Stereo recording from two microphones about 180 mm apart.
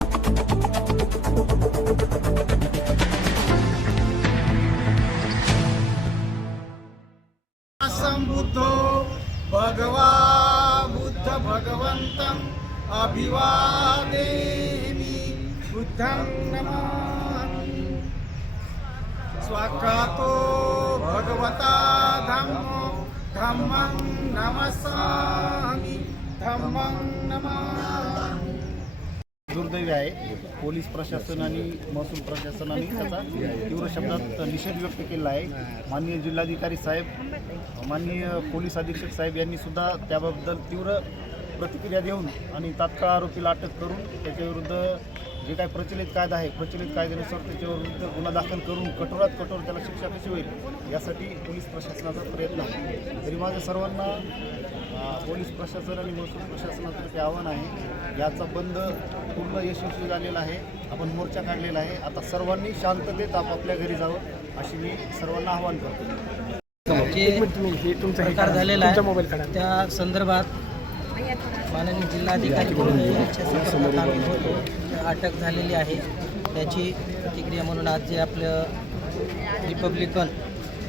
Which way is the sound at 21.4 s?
5° left (ahead or behind).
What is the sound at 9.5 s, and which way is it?
Male singing, centre (ahead or behind).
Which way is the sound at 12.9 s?
5° right (ahead or behind).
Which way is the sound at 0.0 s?
Centre (ahead or behind).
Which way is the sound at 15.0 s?
15° right (ahead or behind).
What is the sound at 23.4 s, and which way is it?
Speech, 10° left (ahead or behind).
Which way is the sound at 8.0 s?
Centre (ahead or behind).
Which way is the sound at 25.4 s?
10° left (ahead or behind).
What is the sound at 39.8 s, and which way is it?
Speech, 15° right (ahead or behind).